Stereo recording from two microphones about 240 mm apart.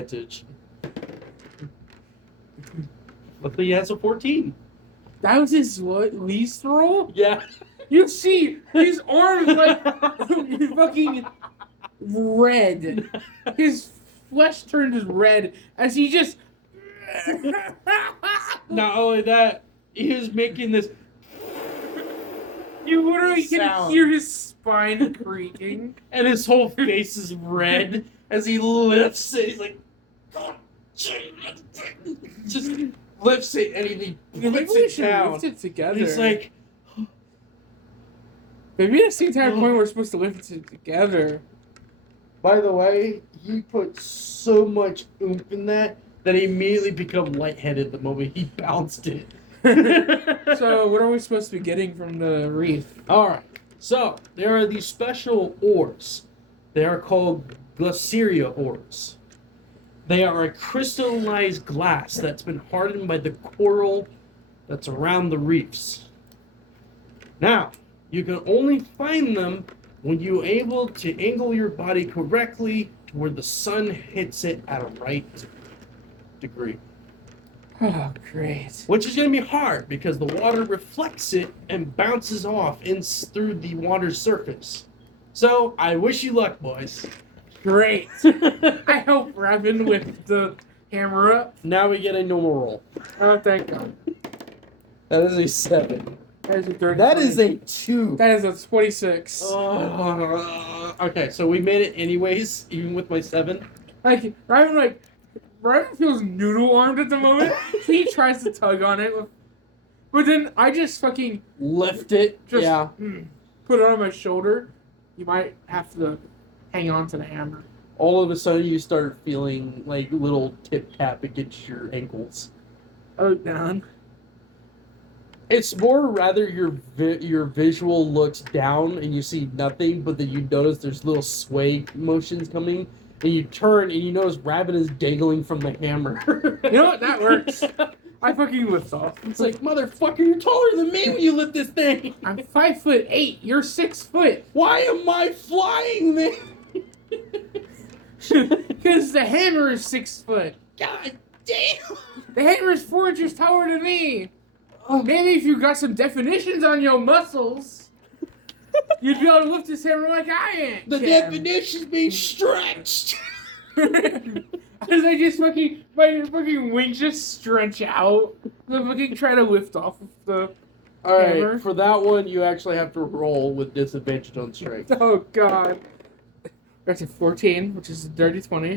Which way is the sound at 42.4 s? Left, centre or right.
Left.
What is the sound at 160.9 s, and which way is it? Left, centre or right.
Speech, left.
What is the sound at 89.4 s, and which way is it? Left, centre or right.
A man's voice, right.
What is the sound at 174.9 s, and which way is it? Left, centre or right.
Speech, right.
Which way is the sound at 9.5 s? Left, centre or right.
Left.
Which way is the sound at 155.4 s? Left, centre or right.
Right.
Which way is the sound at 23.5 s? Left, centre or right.
Left.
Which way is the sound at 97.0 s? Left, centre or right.
Centre.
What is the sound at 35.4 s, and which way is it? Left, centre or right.
Speech, right.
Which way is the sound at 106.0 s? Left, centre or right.
Right.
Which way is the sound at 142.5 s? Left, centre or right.
Right.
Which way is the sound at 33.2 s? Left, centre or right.
Left.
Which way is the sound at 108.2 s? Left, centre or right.
Right.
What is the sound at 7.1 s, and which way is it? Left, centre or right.
Speech, left.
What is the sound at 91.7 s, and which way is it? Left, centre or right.
Speech, left.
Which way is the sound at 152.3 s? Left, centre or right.
Right.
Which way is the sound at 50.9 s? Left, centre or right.
Right.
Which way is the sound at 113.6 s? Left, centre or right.
Right.